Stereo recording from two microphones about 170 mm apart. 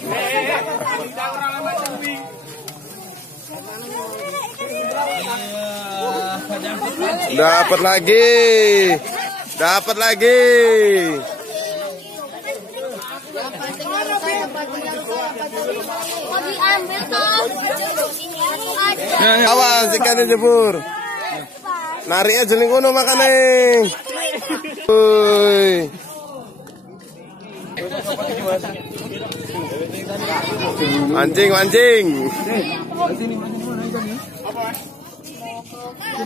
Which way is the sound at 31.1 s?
5° right (ahead or behind).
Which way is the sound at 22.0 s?
15° left (ahead or behind).